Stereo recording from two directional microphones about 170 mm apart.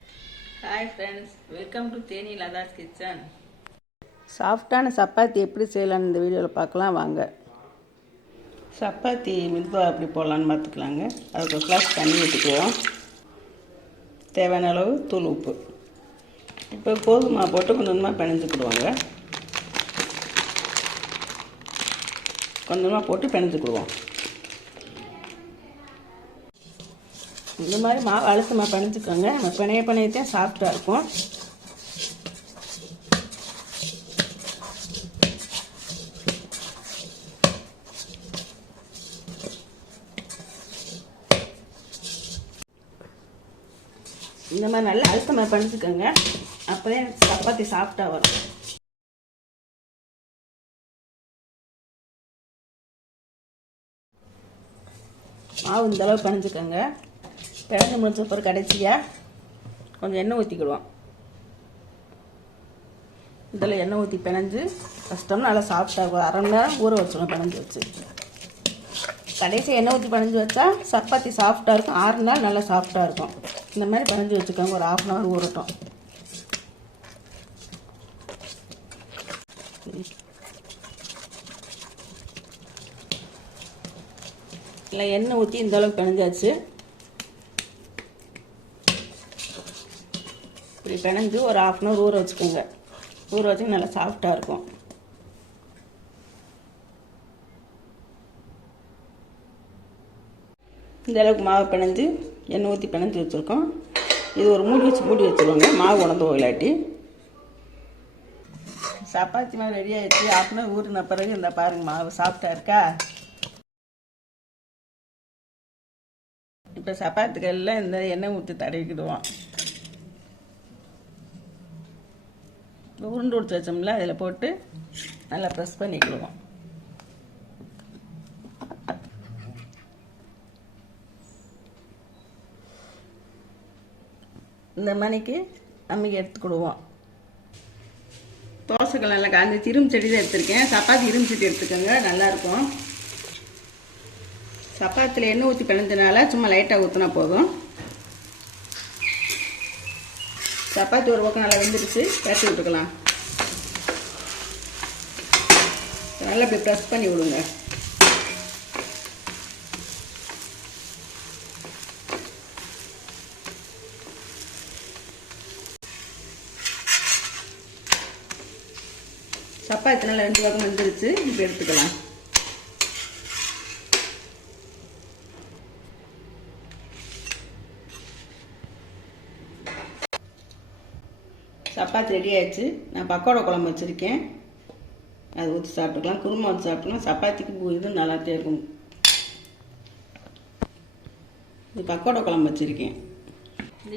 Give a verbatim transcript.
Hi friends, welcome to Theni Latha's kitchen. சாஃப்டான சப்பாத்தி எப்படி செய்யலான்னு இந்த வீடியோவில் பார்க்கலாம் வாங்க. சப்பாத்தி மிதுவாக எப்படி போடலான்னு பார்த்துக்கலாங்க. அதுக்கு ஒரு கிளாஸ் தண்ணி ஊற்றிக்குவோம். தேவையான அளவு தூள் உப்பு. இப்போ கோதுமை போட்டு கொஞ்சம் கொஞ்சமாக பிணைஞ்சிக்கிடுவாங்க. கொஞ்சமாக போட்டு பிணைஞ்சிக்கிடுவோம். இந்த மாதிரி மாவு அழுத்தமாக பிணைஞ்சிக்கோங்க. நம்ம பிணைய பிணையத்தான் சாஃப்டாக இருக்கும். இந்த மாதிரி நல்லா அழுத்தமாக பிணைஞ்சிக்கோங்க. அப்போதே சப்பாத்தி சாஃப்டாக வரும். மாவு இந்த அளவு பிணைஞ்சிக்கோங்க. பிறகு முடிச்ச பிறகு கடைசியாக கொஞ்சம் எண்ணெய் ஊற்றிக்கிடுவோம். இதில் எண்ணெய் ஊற்றி பிணைஞ்சு கஷ்டம்னா நல்லா சாஃப்டாக அரை மணி நேரம் ஊற வச்சிடும். பிணைஞ்சி வச்சு கடைசி எண்ணெய் ஊற்றி பிணைஞ்சி வச்சா சப்பாத்தி சாஃப்டாக இருக்கும். ஆறு நாள் நல்லா சாஃப்டாக இருக்கும். இந்த மாதிரி பிணைஞ்சி வச்சுக்கோங்க. ஒரு ஹாஃப் அன் ஹவர் ஊறட்டும். இல்லை எண்ணெய் ஊற்றி இந்த அளவுக்கு பிணைஞ்சாச்சு. இப்படி பிணைஞ்சு ஒரு ஹாஃப் அன் ஹவர் ஊற வச்சுக்கோங்க. ஊற வச்சு நல்லா சாஃப்டாக இருக்கும். இந்த அளவுக்கு மாவு பிணைஞ்சு எண்ணெய் ஊற்றி பிணைஞ்சி வச்சுருக்கோம். இது ஒரு மூடி வச்சு மூடி வச்சுருவாங்க. மாவு உணர்ந்து போயிலாட்டி சப்பாத்தி மாவு ரெடி ஆகிடுச்சு. ஹாஃப் அன் ஹவர் ஊறின பிறகு இந்த பாருங்கள் மாவு சாஃப்டாக இருக்கா. இப்போ சப்பாத்திகளில் இந்த எண்ணெய் ஊற்றி தடவிக்கிடுவோம். உருண்டு உடுத்து வச்சோம்ல அதில் போட்டு நல்லா ப்ரெஸ் பண்ணிக்கிடுவோம். இந்த மணிக்கு அம்மிக்கு எடுத்துக்கிடுவோம். தோசைகள் நல்லா காஞ்சி இரும்பு சட்டி தான் எடுத்துருக்கேன். சப்பாத்தி இரும்பு சட்டி எடுத்துக்கோங்க, நல்லாயிருக்கும். சப்பாத்தியில் எண்ணெய் ஊற்றி பிணைஞ்சனால சும்மா லைட்டாக ஊற்றினா போதும். சப்பாத்தி ஒரு பக்கம் நல்லா வெந்துடுச்சு. பேசி விட்டுக்கலாம். நல்லா இப்படி ப்ரெஸ் பண்ணி விடுங்க. சப்பாத்தி நல்லா ரெண்டு பக்கம் வெந்துடுச்சு. இப்போ எடுத்துக்கலாம். சப்பாத்தி ரெடி ஆயிடுச்சு. நான் பக்கோடா குழம்பு வச்சுருக்கேன். அது ஊற்றி சாப்பிட்டுக்கலாம். குருமா வச்சு சாப்பிட்டுக்கலாம். சப்பாத்திக்கு இது நல்லா இருக்கும். இது பக்கோடா குழம்பு வச்சுருக்கேன்.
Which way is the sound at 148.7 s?
20° right (ahead or behind).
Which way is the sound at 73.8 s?
30° right (ahead or behind).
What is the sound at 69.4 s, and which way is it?
Speech, 30° right (ahead or behind).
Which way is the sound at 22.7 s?
5° left (ahead or behind).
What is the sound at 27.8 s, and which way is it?
Speech, 35° right (ahead or behind).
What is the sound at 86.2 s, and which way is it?
Speech, 35° right (ahead or behind).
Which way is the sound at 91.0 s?
45° right (ahead or behind).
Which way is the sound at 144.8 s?
55° left (ahead or behind).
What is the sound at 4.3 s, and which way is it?
Speech, 25° left (ahead or behind).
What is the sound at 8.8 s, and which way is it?
A woman's voice, centre (ahead or behind).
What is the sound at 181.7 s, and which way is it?
Speech, 35° left (ahead or behind).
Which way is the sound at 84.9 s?
40° right (ahead or behind).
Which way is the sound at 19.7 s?
10° left (ahead or behind).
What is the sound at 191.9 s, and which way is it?
Speech, 40° left (ahead or behind).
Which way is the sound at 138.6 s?
65° left (ahead or behind).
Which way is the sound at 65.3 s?
20° right (ahead or behind).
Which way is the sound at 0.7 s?
5° right (ahead or behind).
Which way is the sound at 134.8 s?
20° right (ahead or behind).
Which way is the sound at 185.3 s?
40° left (ahead or behind).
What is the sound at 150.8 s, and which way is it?
Stir, 45° left (ahead or behind).